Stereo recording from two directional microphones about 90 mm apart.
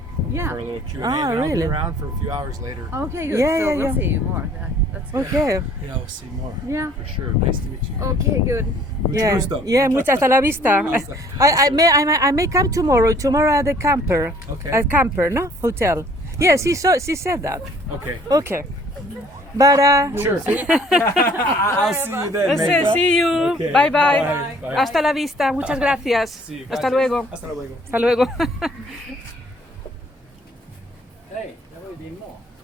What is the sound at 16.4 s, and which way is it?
Speech, 35° right (ahead or behind).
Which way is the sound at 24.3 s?
20° right (ahead or behind).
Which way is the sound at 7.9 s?
30° right (ahead or behind).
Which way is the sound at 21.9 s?
25° right (ahead or behind).